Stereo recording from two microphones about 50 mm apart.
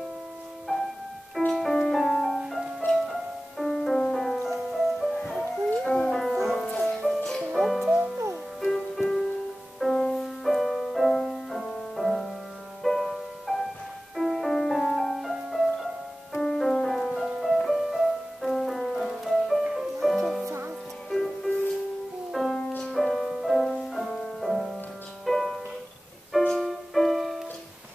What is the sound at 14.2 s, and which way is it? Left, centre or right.
Music, centre.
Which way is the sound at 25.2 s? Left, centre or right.
Centre.